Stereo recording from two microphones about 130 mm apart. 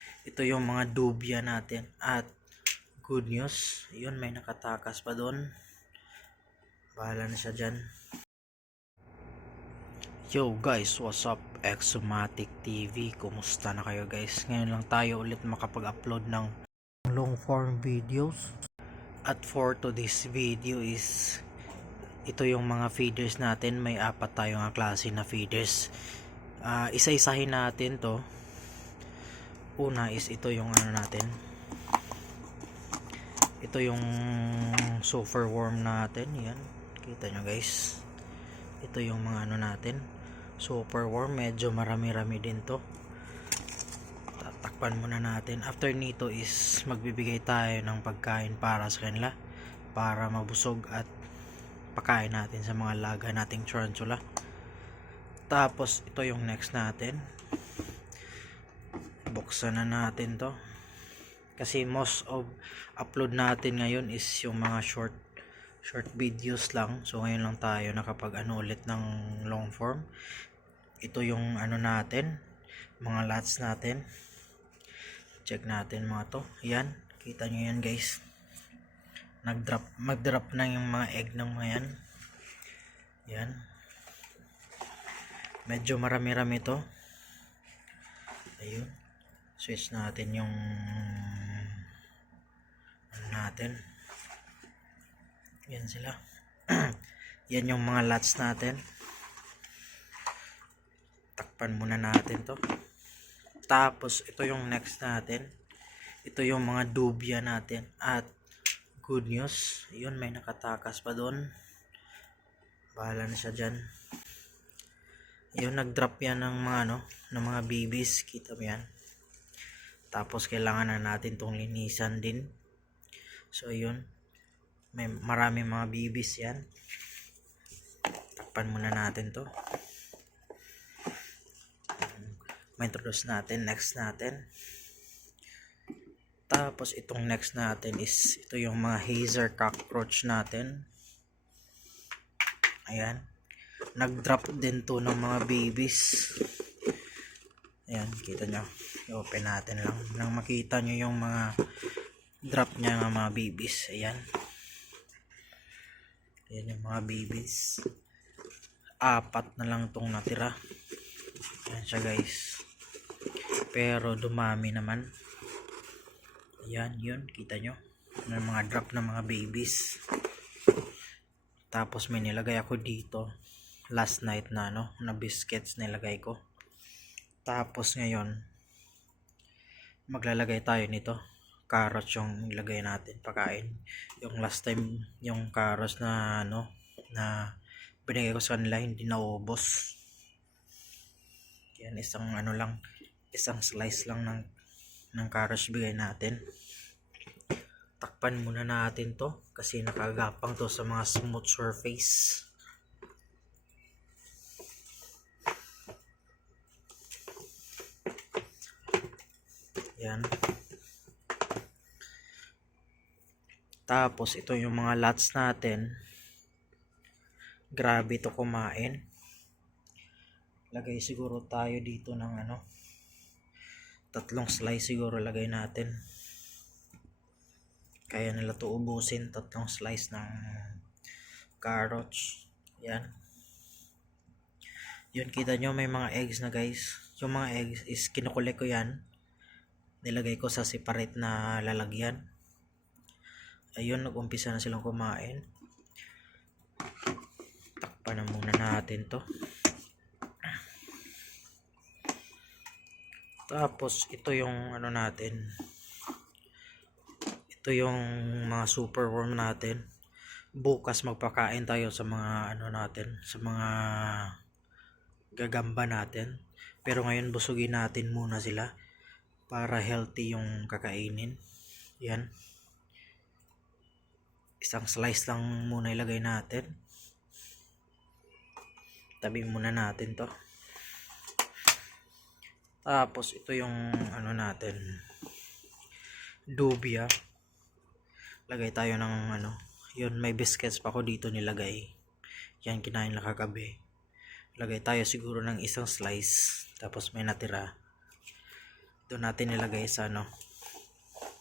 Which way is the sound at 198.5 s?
Centre (ahead or behind).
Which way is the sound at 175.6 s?
15° right (ahead or behind).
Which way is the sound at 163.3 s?
Centre (ahead or behind).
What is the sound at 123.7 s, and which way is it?
Speech, 5° right (ahead or behind).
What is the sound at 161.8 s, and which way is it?
Speech, 5° right (ahead or behind).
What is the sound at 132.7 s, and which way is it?
Speech, 15° right (ahead or behind).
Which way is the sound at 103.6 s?
20° right (ahead or behind).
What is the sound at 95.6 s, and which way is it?
Speech, 5° right (ahead or behind).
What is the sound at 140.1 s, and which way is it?
Speech, 35° right (ahead or behind).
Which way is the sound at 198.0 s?
Centre (ahead or behind).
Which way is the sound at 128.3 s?
10° right (ahead or behind).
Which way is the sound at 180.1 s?
15° right (ahead or behind).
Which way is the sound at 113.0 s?
15° right (ahead or behind).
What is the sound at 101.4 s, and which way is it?
Speech, 20° right (ahead or behind).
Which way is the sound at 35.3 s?
10° left (ahead or behind).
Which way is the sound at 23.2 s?
Centre (ahead or behind).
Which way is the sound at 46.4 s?
10° right (ahead or behind).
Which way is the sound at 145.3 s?
25° right (ahead or behind).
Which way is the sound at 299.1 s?
15° right (ahead or behind).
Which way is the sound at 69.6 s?
5° right (ahead or behind).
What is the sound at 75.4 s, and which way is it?
A man's voice, 5° right (ahead or behind).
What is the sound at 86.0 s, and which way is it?
A man's voice, 5° right (ahead or behind).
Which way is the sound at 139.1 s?
25° right (ahead or behind).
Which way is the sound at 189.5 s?
20° right (ahead or behind).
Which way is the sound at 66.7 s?
10° right (ahead or behind).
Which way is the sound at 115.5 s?
Centre (ahead or behind).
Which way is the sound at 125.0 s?
5° right (ahead or behind).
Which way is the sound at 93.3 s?
Centre (ahead or behind).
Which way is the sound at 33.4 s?
Centre (ahead or behind).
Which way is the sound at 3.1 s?
20° right (ahead or behind).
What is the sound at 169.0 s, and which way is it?
Speech, 15° right (ahead or behind).